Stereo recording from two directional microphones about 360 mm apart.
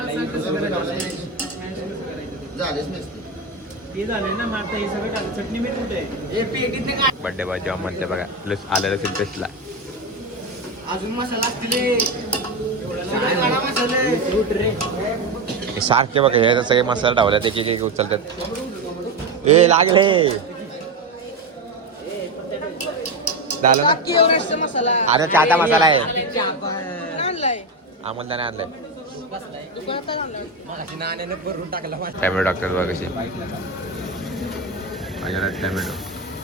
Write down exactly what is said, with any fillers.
birthday boy जेव्हा म्हणते बघा आलेलं असेल पेस्टला अजून मसाला सारखे बघा याचा सगळे मसाला टावल्यात एक एक उचलतात ए लागले झालं ना अरे चाटा मसाला आहे अमोलदाने आणलाय टॅमॅटो टाकतात बघा कशी टॅमॅटो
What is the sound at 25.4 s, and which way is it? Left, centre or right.
Speech, centre.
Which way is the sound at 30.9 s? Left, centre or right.
Right.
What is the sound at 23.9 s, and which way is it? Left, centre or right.
Speech, centre.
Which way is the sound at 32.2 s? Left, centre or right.
Centre.